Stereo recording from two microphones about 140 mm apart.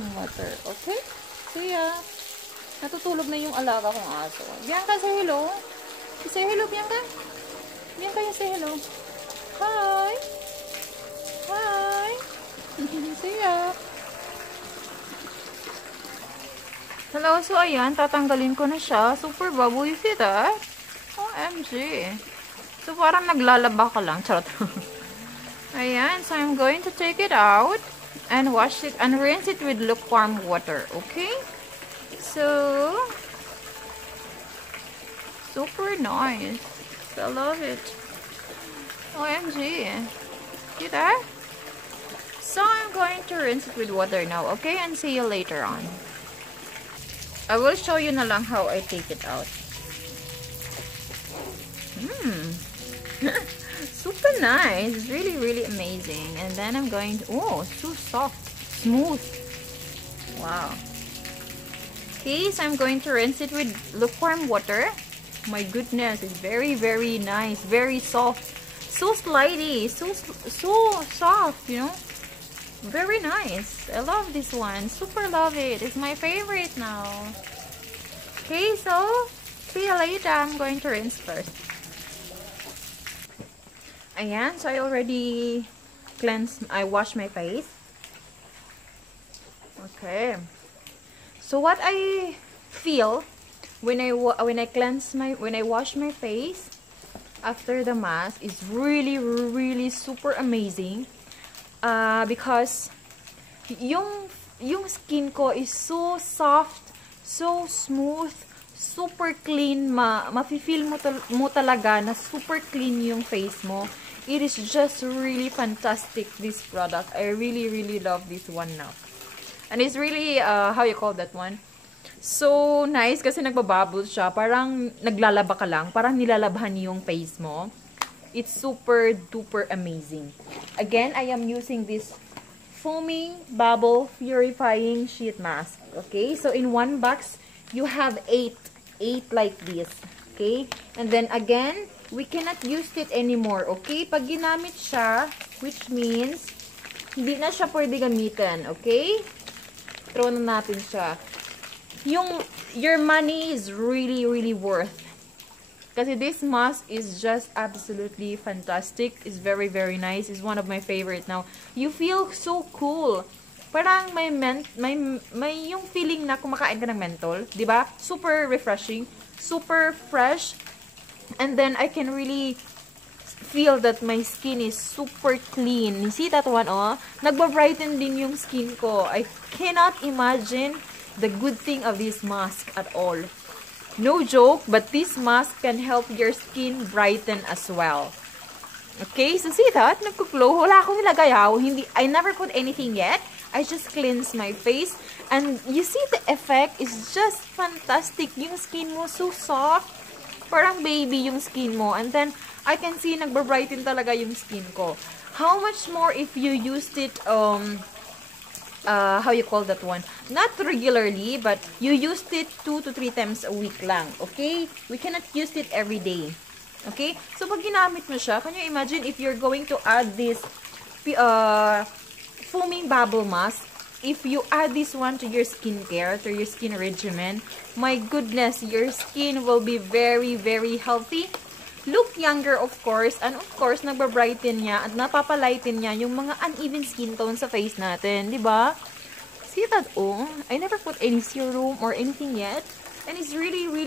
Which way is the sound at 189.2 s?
Centre (ahead or behind).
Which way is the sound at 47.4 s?
5° right (ahead or behind).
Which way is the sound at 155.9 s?
5° right (ahead or behind).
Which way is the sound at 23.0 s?
10° right (ahead or behind).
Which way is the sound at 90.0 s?
10° right (ahead or behind).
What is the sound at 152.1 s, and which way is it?
Speech, 45° left (ahead or behind).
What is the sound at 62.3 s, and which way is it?
Speech, centre (ahead or behind).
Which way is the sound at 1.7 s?
35° right (ahead or behind).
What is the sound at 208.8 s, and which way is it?
Speech, centre (ahead or behind).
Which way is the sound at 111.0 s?
5° right (ahead or behind).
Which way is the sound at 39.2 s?
5° right (ahead or behind).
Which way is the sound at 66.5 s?
5° right (ahead or behind).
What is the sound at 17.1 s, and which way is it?
Speech, 5° right (ahead or behind).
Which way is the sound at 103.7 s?
5° right (ahead or behind).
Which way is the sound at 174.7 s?
15° left (ahead or behind).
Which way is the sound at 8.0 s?
35° right (ahead or behind).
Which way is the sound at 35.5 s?
5° right (ahead or behind).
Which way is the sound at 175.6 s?
Centre (ahead or behind).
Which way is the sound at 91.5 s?
5° right (ahead or behind).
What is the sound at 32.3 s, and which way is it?
Speech, centre (ahead or behind).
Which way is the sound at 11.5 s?
30° right (ahead or behind).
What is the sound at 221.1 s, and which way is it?
Speech, 5° right (ahead or behind).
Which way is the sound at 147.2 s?
15° right (ahead or behind).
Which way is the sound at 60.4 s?
5° right (ahead or behind).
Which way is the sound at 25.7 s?
5° right (ahead or behind).